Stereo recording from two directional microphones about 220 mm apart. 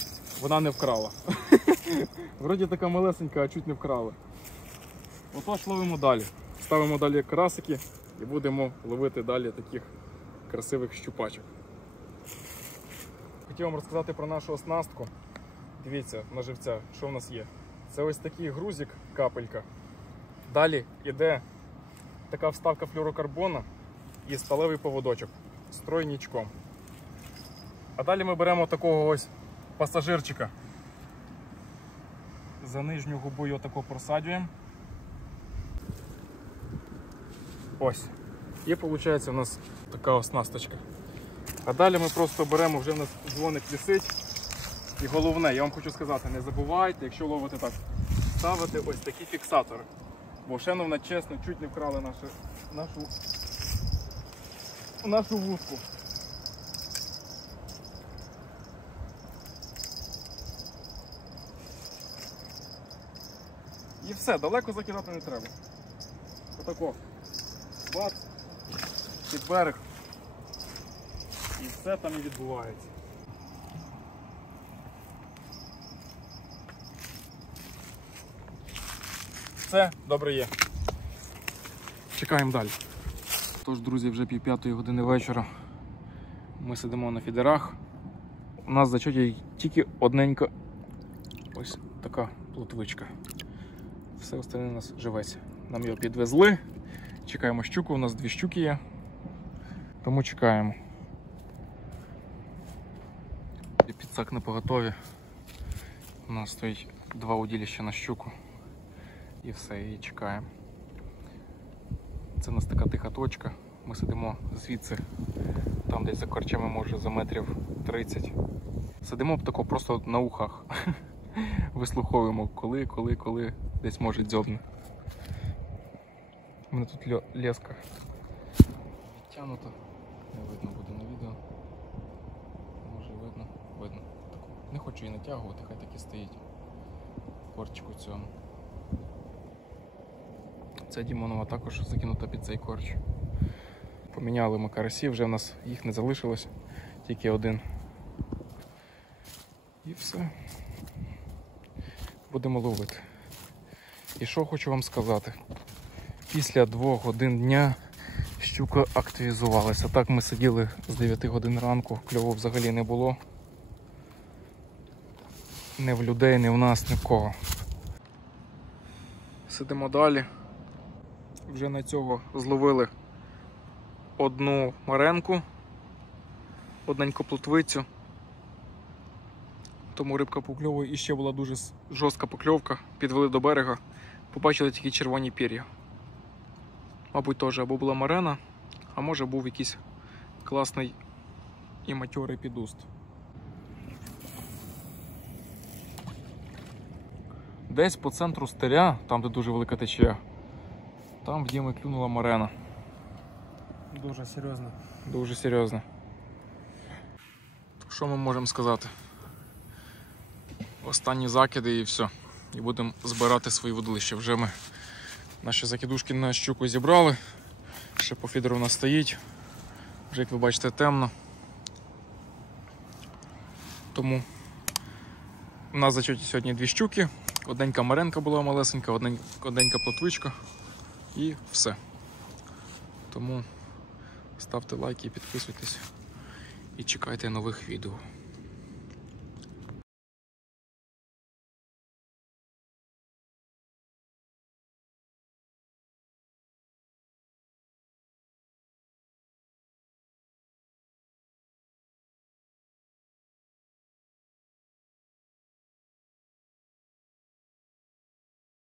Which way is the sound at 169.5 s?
10° right (ahead or behind).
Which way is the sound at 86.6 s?
Centre (ahead or behind).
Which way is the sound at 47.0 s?
5° right (ahead or behind).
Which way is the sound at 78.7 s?
5° right (ahead or behind).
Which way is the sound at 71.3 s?
10° right (ahead or behind).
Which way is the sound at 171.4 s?
Centre (ahead or behind).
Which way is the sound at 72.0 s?
Centre (ahead or behind).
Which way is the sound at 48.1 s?
15° right (ahead or behind).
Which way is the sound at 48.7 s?
Centre (ahead or behind).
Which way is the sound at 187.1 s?
5° right (ahead or behind).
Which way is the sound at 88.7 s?
10° left (ahead or behind).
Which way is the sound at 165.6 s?
Centre (ahead or behind).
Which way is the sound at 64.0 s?
5° right (ahead or behind).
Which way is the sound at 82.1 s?
5° right (ahead or behind).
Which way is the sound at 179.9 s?
5° right (ahead or behind).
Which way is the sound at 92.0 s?
Centre (ahead or behind).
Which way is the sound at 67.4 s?
Centre (ahead or behind).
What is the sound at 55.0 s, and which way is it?
Speech, 5° right (ahead or behind).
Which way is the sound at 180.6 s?
30° right (ahead or behind).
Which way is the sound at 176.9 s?
10° right (ahead or behind).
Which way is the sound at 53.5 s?
10° right (ahead or behind).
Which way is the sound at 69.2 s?
15° right (ahead or behind).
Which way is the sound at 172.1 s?
10° right (ahead or behind).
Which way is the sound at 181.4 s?
5° right (ahead or behind).